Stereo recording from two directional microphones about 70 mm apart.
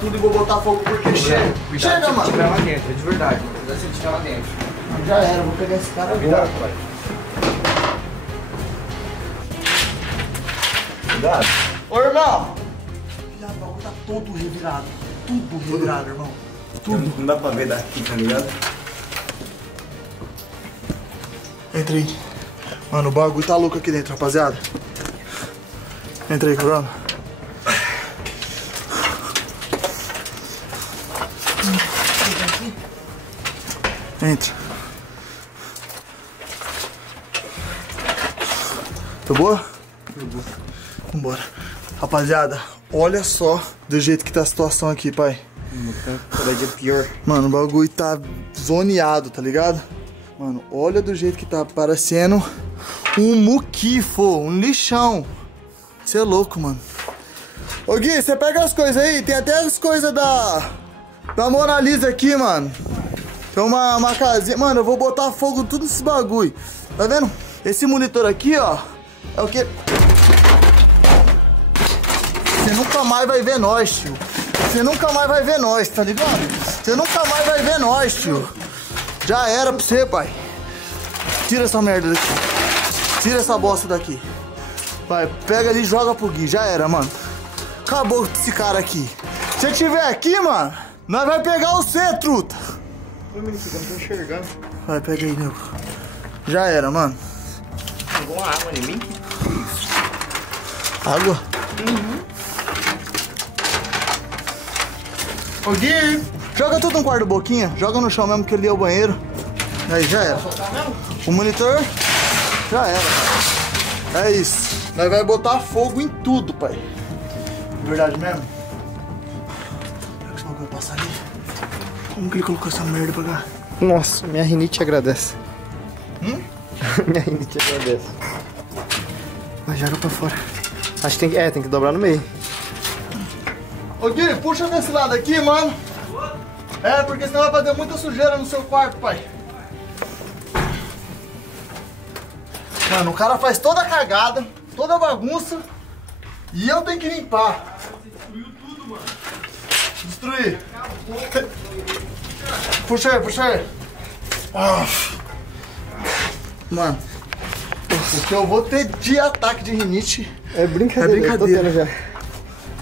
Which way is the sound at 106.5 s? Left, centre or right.
Right.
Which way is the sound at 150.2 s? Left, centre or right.
Centre.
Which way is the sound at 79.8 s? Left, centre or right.
Centre.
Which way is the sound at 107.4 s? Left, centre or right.
Right.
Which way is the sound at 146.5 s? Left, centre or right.
Centre.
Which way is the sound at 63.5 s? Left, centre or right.
Right.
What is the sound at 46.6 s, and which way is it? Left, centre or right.
Speech, right.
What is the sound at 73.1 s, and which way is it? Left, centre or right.
A man's voice, right.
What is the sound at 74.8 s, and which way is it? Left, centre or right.
A man's voice, right.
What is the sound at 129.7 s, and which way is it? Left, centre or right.
Speech, right.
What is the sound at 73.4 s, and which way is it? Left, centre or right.
A man's voice, right.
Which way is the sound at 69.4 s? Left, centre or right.
Right.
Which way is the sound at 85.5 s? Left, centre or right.
Right.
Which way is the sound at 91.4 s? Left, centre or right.
Right.